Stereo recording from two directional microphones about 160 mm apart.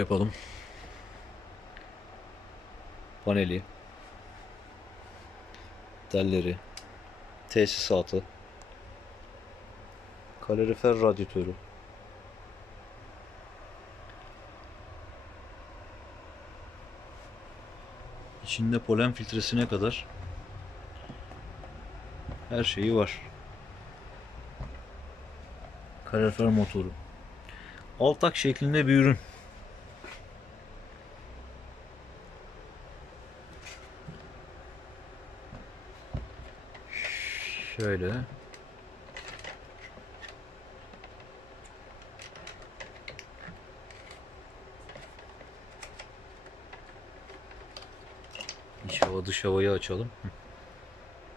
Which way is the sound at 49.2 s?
10° right (ahead or behind).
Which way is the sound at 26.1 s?
10° left (ahead or behind).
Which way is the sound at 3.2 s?
Centre (ahead or behind).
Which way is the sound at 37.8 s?
10° right (ahead or behind).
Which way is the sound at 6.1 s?
Centre (ahead or behind).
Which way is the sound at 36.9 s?
15° right (ahead or behind).